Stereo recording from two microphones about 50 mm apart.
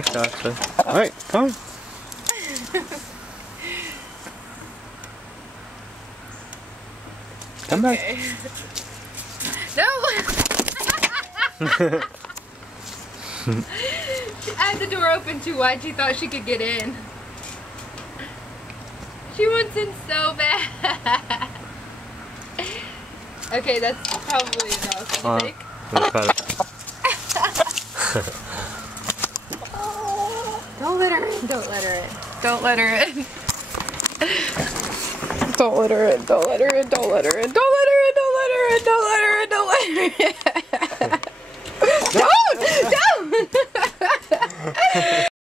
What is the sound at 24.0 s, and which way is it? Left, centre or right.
Speech, centre.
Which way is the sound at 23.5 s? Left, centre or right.
Left.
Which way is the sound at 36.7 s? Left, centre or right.
Centre.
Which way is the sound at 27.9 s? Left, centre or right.
Right.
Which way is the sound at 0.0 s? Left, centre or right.
Centre.